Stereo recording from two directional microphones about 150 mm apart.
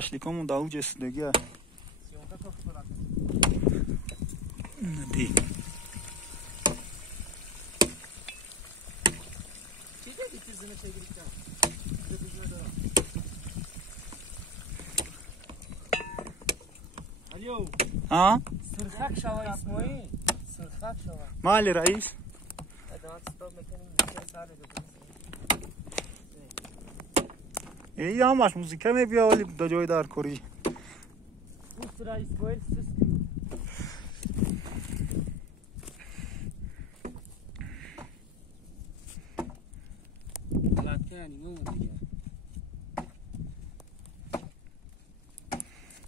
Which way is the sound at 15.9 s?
50° left (ahead or behind).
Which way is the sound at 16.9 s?
45° right (ahead or behind).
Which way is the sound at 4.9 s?
Centre (ahead or behind).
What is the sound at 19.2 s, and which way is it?
Speech, 5° right (ahead or behind).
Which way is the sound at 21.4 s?
15° left (ahead or behind).